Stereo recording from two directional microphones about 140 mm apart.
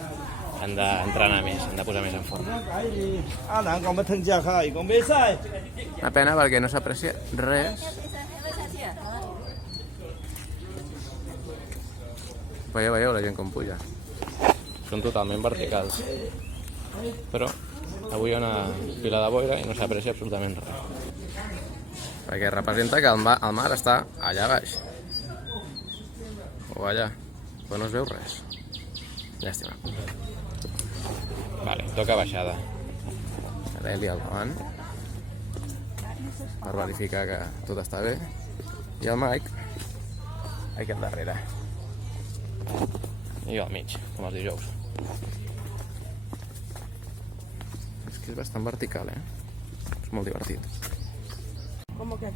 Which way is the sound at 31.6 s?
55° right (ahead or behind).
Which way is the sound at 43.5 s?
55° right (ahead or behind).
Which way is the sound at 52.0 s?
35° left (ahead or behind).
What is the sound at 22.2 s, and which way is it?
Speech, 20° left (ahead or behind).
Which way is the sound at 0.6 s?
50° right (ahead or behind).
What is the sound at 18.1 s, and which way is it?
A man's voice, 50° right (ahead or behind).